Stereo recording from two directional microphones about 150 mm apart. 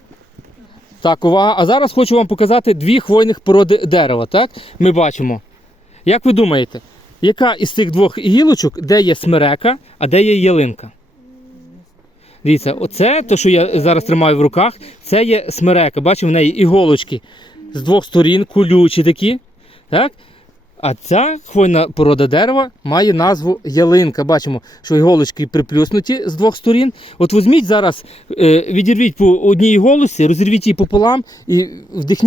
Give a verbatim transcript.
Так, увага. А зараз хочу вам показати дві хвойних породи дерева. Так? Ми бачимо. Як ви думаєте, яка із цих двох гілочок, де є смерека, а де є ялинка? Дивіться, оце, те, що я зараз тримаю в руках, це є смерека. Бачимо, в неї іголочки з двох сторін, колючі такі. Так? А ця хвойна порода дерева має назву ялинка. Бачимо, що іголочки приплюснуті з двох сторін. От візьміть зараз, відірвіть по одній іголочці, розірвіть її пополам і вдихніть.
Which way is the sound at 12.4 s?
45° left (ahead or behind).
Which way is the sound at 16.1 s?
45° left (ahead or behind).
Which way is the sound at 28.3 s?
45° left (ahead or behind).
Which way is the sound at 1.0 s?
30° left (ahead or behind).